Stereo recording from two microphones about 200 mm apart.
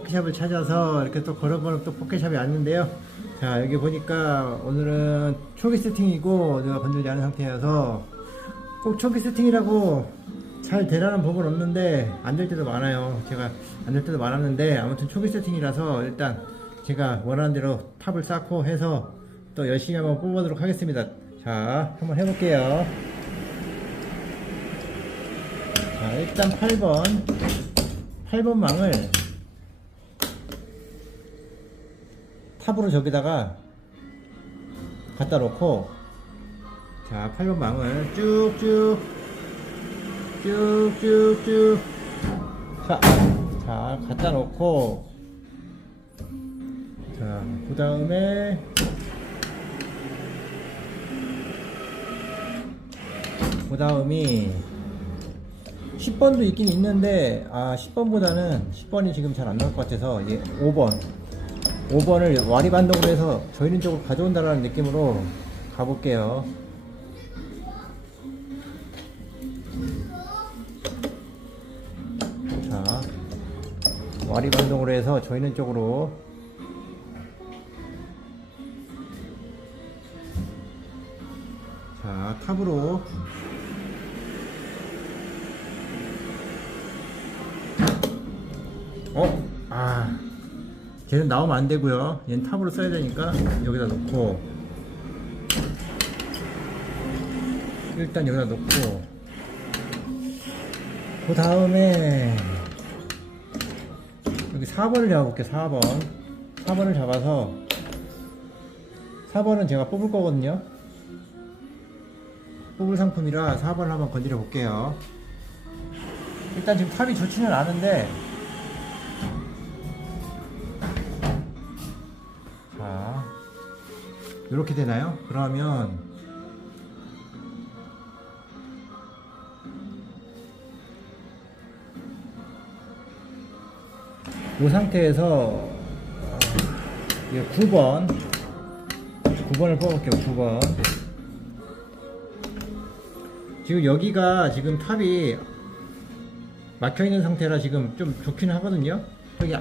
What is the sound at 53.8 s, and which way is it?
Speech, 10° right (ahead or behind).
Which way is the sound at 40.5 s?
10° right (ahead or behind).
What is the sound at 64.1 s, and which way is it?
Speech, 15° right (ahead or behind).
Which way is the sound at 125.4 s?
20° right (ahead or behind).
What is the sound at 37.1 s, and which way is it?
Mantra, 15° right (ahead or behind).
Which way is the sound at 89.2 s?
15° right (ahead or behind).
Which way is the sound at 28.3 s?
10° right (ahead or behind).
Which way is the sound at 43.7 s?
5° right (ahead or behind).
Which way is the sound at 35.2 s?
10° right (ahead or behind).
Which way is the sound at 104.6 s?
10° right (ahead or behind).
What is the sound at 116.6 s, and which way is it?
Speech, 10° right (ahead or behind).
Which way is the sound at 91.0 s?
10° right (ahead or behind).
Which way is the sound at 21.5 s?
10° right (ahead or behind).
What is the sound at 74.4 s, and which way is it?
Speech, 10° right (ahead or behind).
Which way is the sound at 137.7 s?
5° right (ahead or behind).